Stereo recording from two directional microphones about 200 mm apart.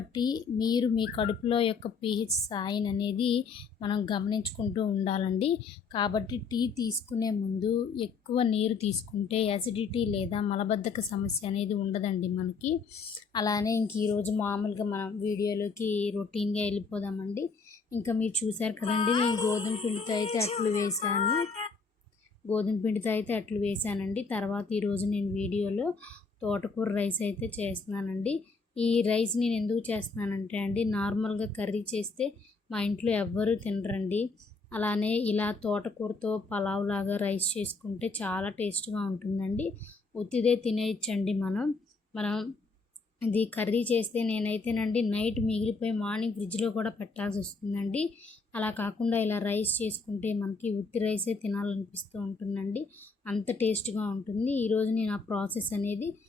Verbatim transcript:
కాబట్టి మీరు మీ కడుపులో యొక్క పీహెచ్ స్థాయిని అనేది మనం గమనించుకుంటూ ఉండాలండి. కాబట్టి టీ తీసుకునే ముందు ఎక్కువ నీరు తీసుకుంటే యాసిడిటీ లేదా మలబద్ధక సమస్య అనేది ఉండదండి మనకి. అలానే ఇంక ఈరోజు మామూలుగా మనం వీడియోలోకి రొటీన్గా వెళ్ళిపోదామండి. ఇంకా మీరు చూసారు కదండి, నేను గోధుమ పిండితో అయితే అట్లు వేసాను గోధుమ పిండితో అయితే అట్లు వేసానండి. తర్వాత ఈరోజు నేను వీడియోలో తోటకూర రైస్ అయితే చేస్తున్నానండి. ఈ రైస్ నేను ఎందుకు చేస్తున్నానంటే అండి, నార్మల్గా కర్రీ చేస్తే మా ఇంట్లో ఎవ్వరూ తినరండి. అలానే ఇలా తోటకూరతో పలావ్ లాగా రైస్ చేసుకుంటే చాలా టేస్ట్గా ఉంటుందండి. ఉత్తిదే తినేయచ్చండి మనం మనం ఇది కర్రీ చేస్తే నేనైతేనండి నైట్ మిగిలిపోయి మార్నింగ్ ఫ్రిడ్జ్లో కూడా పెట్టాల్సి వస్తుందండి. అలా కాకుండా ఇలా రైస్ చేసుకుంటే మనకి ఉత్తి రైసే తినాలనిపిస్తూ ఉంటుందండి. అంత టేస్ట్గా ఉంటుంది. ఈరోజు నేను ఆ ప్రాసెస్ అనేది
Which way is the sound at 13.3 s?
15° left (ahead or behind).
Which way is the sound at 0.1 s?
20° left (ahead or behind).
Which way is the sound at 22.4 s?
10° left (ahead or behind).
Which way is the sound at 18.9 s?
30° left (ahead or behind).